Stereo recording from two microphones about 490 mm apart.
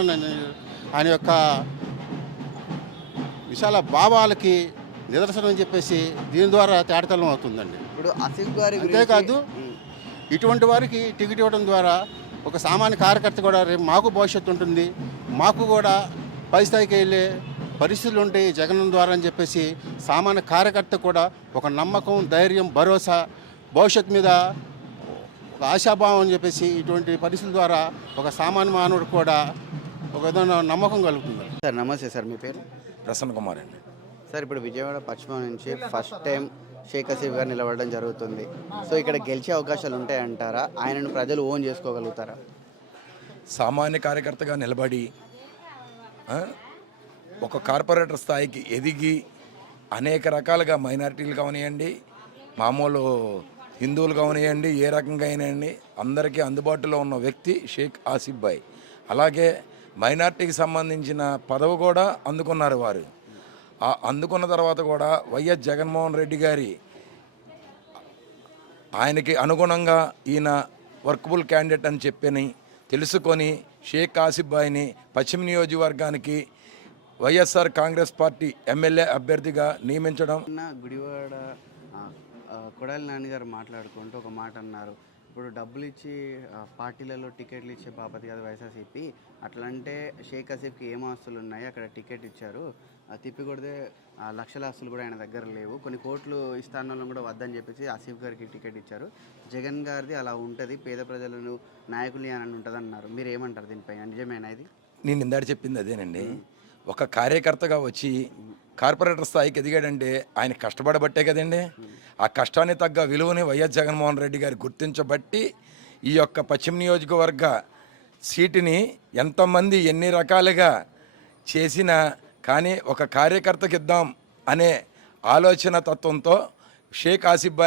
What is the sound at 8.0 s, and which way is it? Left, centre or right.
Speech, left.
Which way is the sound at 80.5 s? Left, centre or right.
Left.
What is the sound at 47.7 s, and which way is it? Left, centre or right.
A man's voice, right.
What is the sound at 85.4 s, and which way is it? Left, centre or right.
Speech, left.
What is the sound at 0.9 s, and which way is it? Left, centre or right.
Speech, right.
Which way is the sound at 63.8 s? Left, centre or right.
Right.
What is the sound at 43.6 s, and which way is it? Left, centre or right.
A man's voice, right.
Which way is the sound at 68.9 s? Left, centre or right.
Right.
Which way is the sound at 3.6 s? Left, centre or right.
Right.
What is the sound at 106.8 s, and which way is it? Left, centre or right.
A man's voice, right.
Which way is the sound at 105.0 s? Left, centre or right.
Right.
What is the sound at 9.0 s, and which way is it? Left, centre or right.
Speech, right.